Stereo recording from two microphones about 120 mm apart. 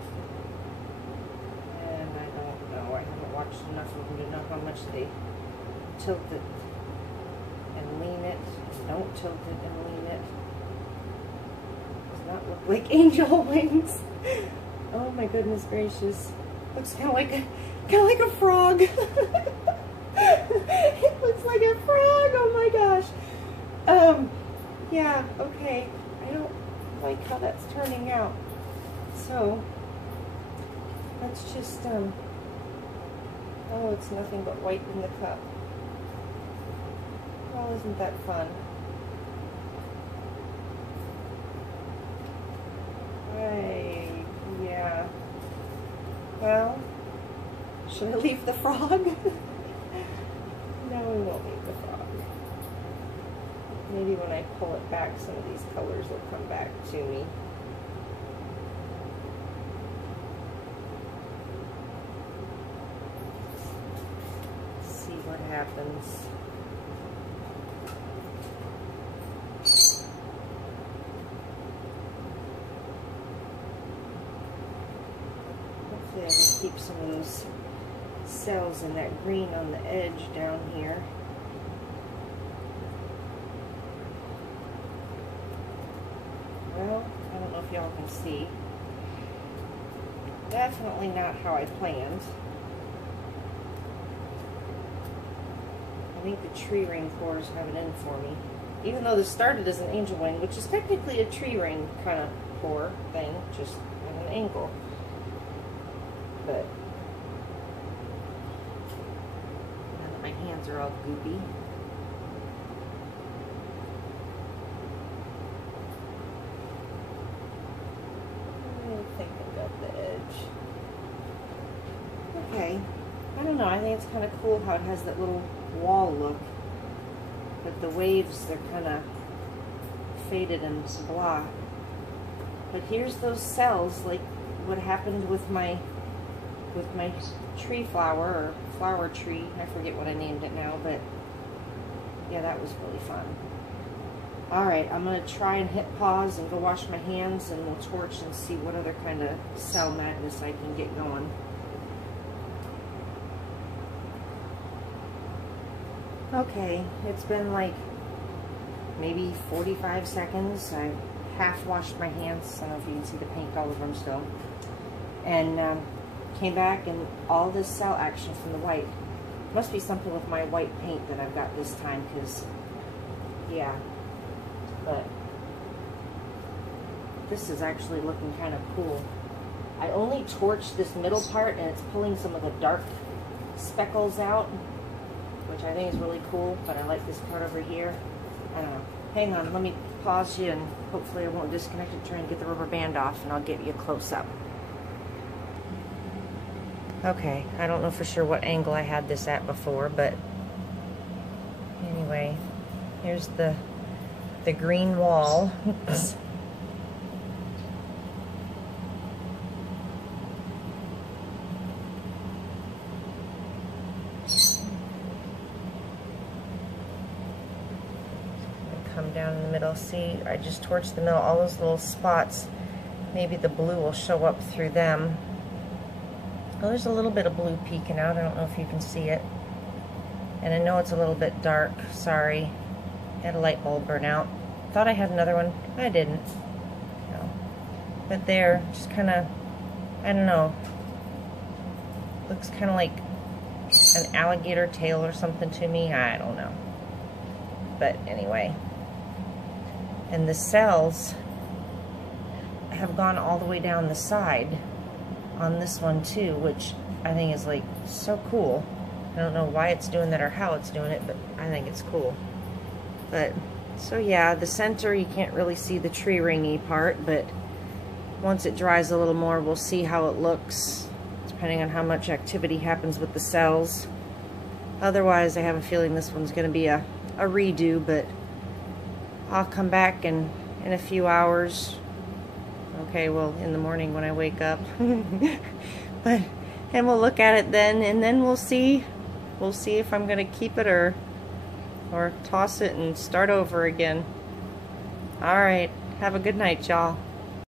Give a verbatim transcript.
And I don't know, I haven't watched enough of them to know how much they tilt it and lean it, and don't tilt it and lean it. Does not look like angel wings. Oh my goodness gracious. Looks kind of like a, kind of like a frog. It looks like a frog, oh my gosh. Um, yeah, okay. I don't like how that's turning out. So, let's just, um, oh, it's nothing but white in the cup. Well, isn't that fun? Right, yeah. Well, should I leave the frog? No, we won't leave the frog. Maybe when I pull it back, some of these colors will come back to me. Let's see what happens. Hopefully I can keep some of those cells in that green on the edge down here. Well, I don't know if y'all can see. Definitely not how I planned. I think the tree ring cores have it in for me. Even though this started as an angel wing, which is technically a tree ring kind of core thing, just at an angle. But now that my hands are all goopy. I think I got the edge. Okay. I don't know, I think it's kind of cool how it has that little wall look. But the waves, they're kind of faded and blah. But here's those cells, like what happened with my with my tree flower, or flower tree. I forget what I named it now, but yeah, that was really fun. Alright, I'm going to try and hit pause and go wash my hands, and we'll torch and see what other kind of cell madness I can get going. Okay, it's been like maybe forty-five seconds. I half washed my hands. I don't know if you can see the paint all over them still. And um, came back, and all this cell action from the white. Must be something with my white paint that I've got this time, because, yeah. But this is actually looking kind of cool. I only torched this middle part, and it's pulling some of the dark speckles out, which I think is really cool, but I like this part over here. I don't know. Hang on, let me pause you, and hopefully I won't disconnect it, try and get the rubber band off, and I'll get you a close-up. Okay, I don't know for sure what angle I had this at before, but anyway, here's the the green wall. Oops. Come down in the middle. See, I just torched the middle, all those little spots. Maybe the blue will show up through them. Oh, there's a little bit of blue peeking out. I don't know if you can see it. And I know it's a little bit dark. Sorry. I had a light bulb burn out. Thought I had another one. I didn't. No. But there, just kind of, I don't know. Looks kind of like an alligator tail or something to me. I don't know. But anyway. And the cells have gone all the way down the side on this one too, which I think is like so cool. I don't know why it's doing that or how it's doing it, but I think it's cool. But so yeah, the center, you can't really see the tree ringy part, but once it dries a little more, we'll see how it looks, depending on how much activity happens with the cells. Otherwise, I have a feeling this one's going to be a, a redo, but I'll come back in, in a few hours. Okay, well, in the morning when I wake up. But, and we'll look at it then, and then we'll see. We'll see if I'm going to keep it or, or toss it and start over again. Alright, have a good night, y'all.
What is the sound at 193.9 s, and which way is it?
Speech, 15° right (ahead or behind).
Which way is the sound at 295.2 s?
Centre (ahead or behind).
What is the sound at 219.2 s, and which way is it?
Speech, 10° left (ahead or behind).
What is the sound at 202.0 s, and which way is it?
Air conditioning, 5° left (ahead or behind).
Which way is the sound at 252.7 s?
25° right (ahead or behind).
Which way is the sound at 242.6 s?
5° left (ahead or behind).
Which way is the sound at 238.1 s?
5° left (ahead or behind).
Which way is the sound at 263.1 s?
5° left (ahead or behind).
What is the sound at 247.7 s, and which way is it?
Speech, 5° left (ahead or behind).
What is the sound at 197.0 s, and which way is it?
Speech, 5° left (ahead or behind).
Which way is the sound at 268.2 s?
Centre (ahead or behind).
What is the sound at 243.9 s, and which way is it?
Speech, 5° left (ahead or behind).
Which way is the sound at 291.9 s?
Centre (ahead or behind).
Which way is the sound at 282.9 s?
Centre (ahead or behind).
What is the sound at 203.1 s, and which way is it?
Speech, 5° left (ahead or behind).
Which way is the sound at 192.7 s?
10° left (ahead or behind).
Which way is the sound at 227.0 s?
10° left (ahead or behind).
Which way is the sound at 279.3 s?
Centre (ahead or behind).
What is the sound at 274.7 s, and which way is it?
Speech, centre (ahead or behind).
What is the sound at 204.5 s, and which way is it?
Speech, 10° left (ahead or behind).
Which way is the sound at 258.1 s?
Centre (ahead or behind).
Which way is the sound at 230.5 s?
10° left (ahead or behind).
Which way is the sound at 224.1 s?
10° left (ahead or behind).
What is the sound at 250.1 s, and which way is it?
Speech, centre (ahead or behind).